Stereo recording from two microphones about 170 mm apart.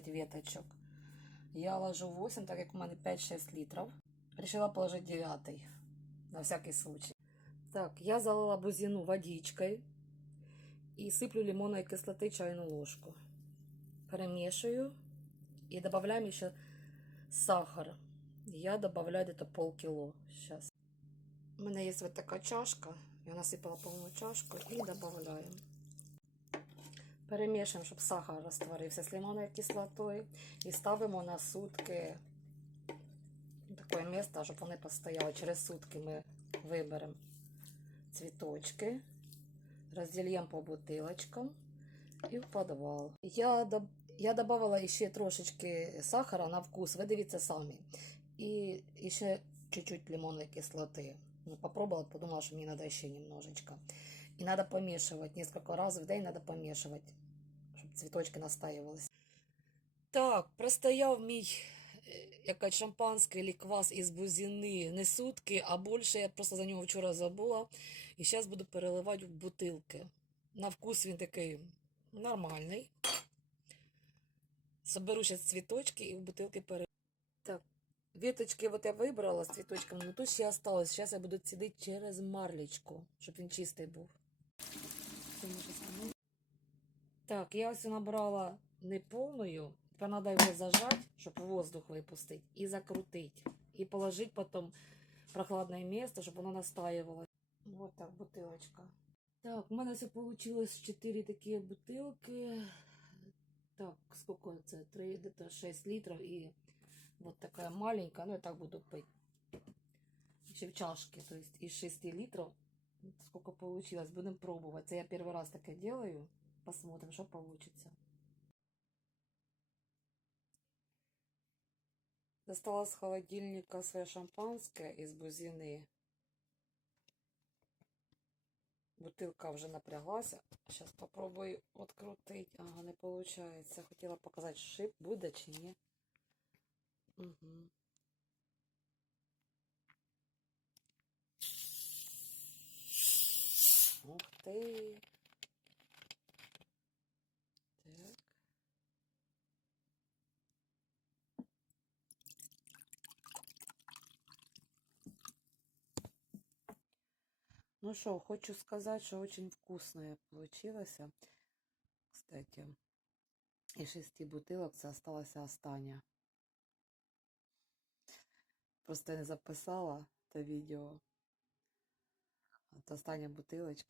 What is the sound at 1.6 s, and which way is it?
Speech, 5° right (ahead or behind).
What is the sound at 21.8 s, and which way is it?
Speech, 20° right (ahead or behind).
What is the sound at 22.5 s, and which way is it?
Speech, 35° right (ahead or behind).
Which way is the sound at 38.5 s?
10° right (ahead or behind).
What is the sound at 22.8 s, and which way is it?
Speech, 25° right (ahead or behind).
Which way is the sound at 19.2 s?
5° right (ahead or behind).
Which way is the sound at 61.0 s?
25° right (ahead or behind).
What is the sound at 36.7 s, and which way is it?
A woman's voice, 10° right (ahead or behind).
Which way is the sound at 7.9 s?
15° right (ahead or behind).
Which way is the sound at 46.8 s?
25° right (ahead or behind).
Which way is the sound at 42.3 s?
10° right (ahead or behind).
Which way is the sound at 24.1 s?
15° right (ahead or behind).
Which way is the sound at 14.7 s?
15° right (ahead or behind).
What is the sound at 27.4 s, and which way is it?
A woman's voice, 15° right (ahead or behind).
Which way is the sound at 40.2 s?
10° right (ahead or behind).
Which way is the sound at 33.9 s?
10° right (ahead or behind).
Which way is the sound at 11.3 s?
10° right (ahead or behind).